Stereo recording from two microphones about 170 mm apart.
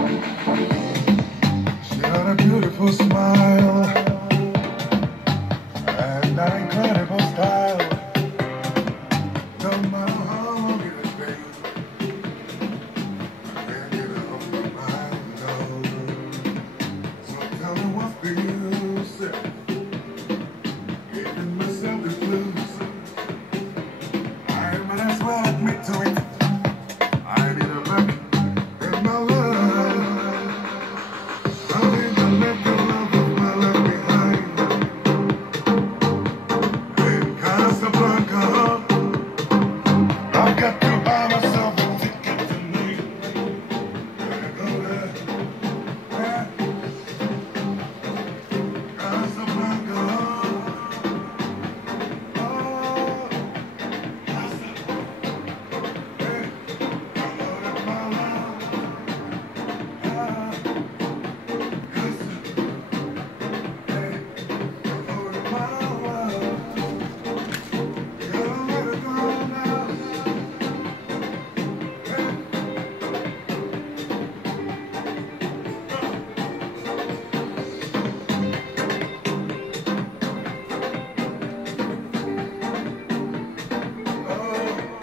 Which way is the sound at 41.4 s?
25° left (ahead or behind).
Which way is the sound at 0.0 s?
60° right (ahead or behind).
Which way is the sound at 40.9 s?
Centre (ahead or behind).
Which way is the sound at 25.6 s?
Centre (ahead or behind).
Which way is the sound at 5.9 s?
15° right (ahead or behind).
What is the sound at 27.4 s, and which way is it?
Music, 25° right (ahead or behind).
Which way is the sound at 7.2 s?
5° left (ahead or behind).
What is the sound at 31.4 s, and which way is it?
Music, 20° right (ahead or behind).